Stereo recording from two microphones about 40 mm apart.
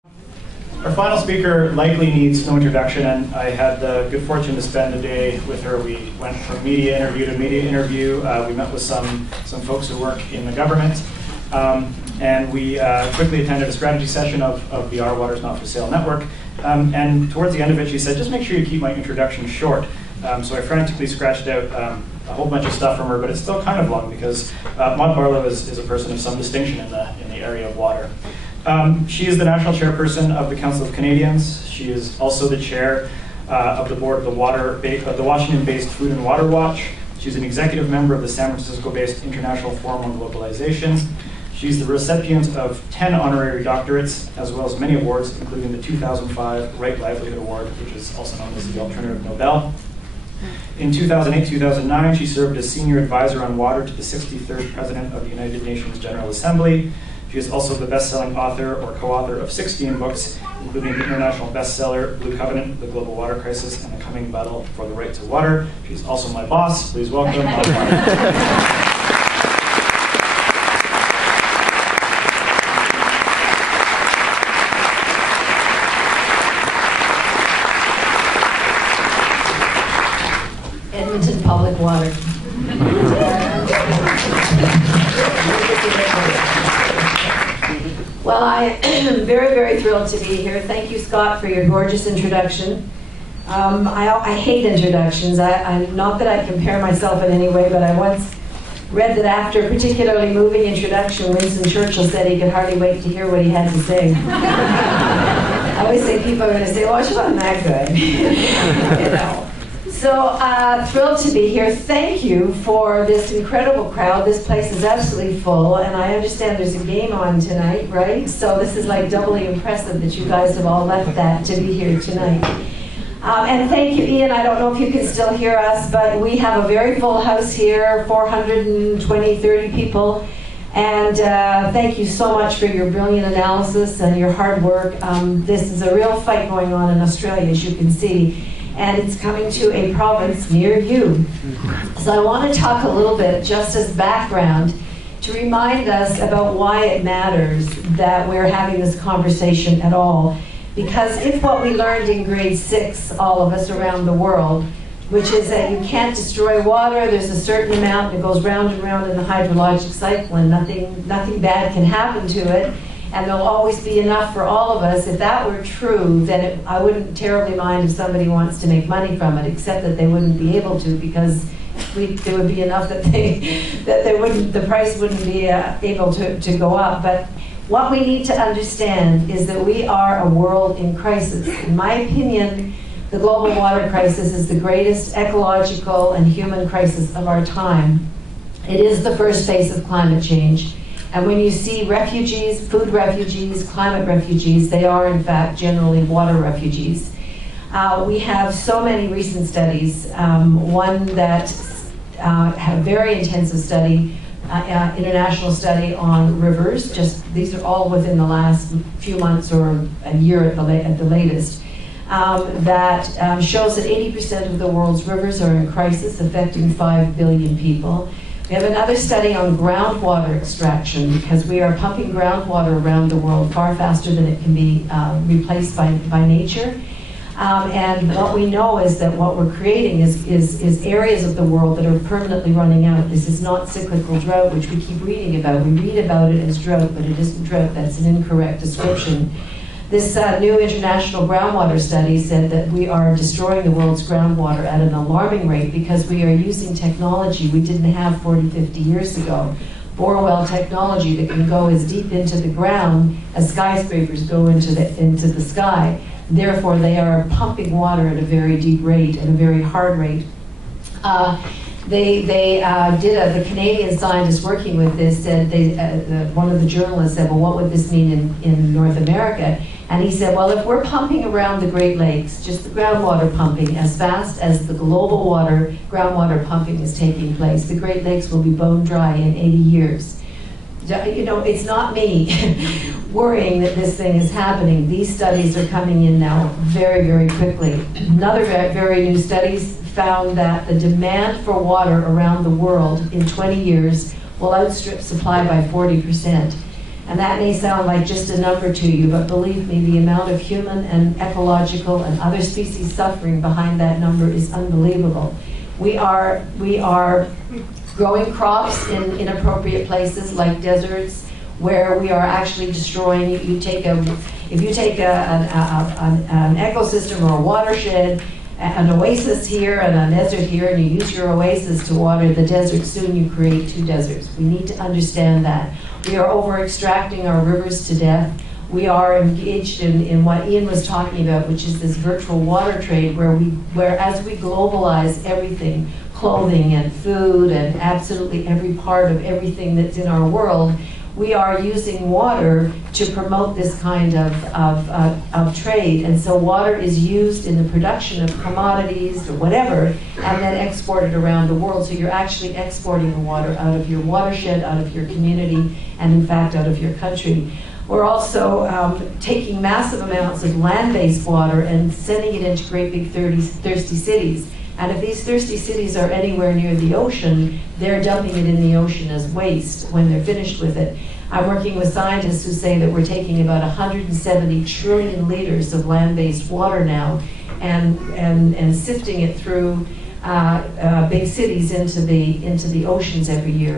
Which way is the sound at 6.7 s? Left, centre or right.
Centre.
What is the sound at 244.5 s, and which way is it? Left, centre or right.
A woman's voice, centre.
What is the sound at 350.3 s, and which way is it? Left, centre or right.
Speech, centre.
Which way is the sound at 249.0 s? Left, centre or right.
Right.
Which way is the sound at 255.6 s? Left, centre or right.
Right.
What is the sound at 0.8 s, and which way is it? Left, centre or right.
Speech, centre.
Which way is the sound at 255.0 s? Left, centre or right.
Centre.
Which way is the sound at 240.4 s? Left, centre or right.
Right.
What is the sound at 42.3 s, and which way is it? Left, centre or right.
A man's voice, centre.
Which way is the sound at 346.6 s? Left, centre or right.
Centre.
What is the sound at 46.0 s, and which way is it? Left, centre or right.
Speech, centre.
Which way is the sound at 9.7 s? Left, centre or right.
Centre.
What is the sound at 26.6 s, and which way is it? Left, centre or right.
A man's voice, right.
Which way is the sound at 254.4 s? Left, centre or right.
Right.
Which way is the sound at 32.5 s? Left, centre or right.
Centre.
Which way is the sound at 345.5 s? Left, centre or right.
Right.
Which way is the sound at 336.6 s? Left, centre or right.
Right.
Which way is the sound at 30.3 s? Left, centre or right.
Centre.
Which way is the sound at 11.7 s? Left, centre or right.
Centre.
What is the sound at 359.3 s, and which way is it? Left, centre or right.
Speech, right.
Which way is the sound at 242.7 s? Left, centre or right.
Right.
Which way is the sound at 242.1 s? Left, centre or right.
Right.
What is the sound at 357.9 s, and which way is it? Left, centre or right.
Speech, right.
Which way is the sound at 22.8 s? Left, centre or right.
Centre.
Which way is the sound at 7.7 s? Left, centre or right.
Right.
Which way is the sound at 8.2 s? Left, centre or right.
Centre.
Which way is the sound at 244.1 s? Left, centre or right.
Right.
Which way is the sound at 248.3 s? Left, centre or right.
Right.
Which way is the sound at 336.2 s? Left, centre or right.
Right.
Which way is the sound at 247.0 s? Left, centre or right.
Centre.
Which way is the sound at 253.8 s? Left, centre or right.
Right.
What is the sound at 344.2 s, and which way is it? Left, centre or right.
Speech, right.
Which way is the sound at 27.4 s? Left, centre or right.
Centre.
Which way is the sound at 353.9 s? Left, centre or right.
Centre.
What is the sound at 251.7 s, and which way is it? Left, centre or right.
A woman's voice, centre.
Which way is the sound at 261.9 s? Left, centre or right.
Right.